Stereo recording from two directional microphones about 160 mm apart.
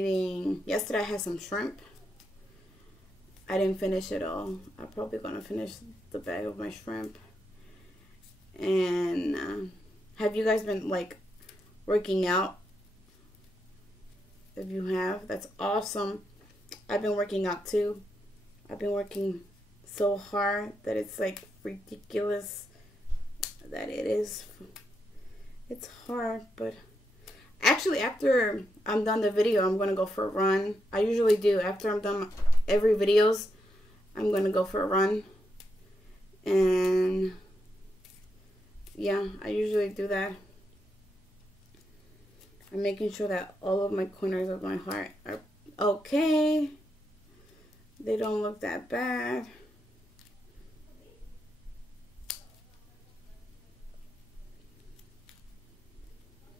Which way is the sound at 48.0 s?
Centre (ahead or behind).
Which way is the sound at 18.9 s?
5° left (ahead or behind).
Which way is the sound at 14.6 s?
5° left (ahead or behind).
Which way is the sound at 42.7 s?
5° left (ahead or behind).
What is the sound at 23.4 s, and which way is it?
Speech, centre (ahead or behind).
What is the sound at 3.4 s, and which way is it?
Speech, 5° left (ahead or behind).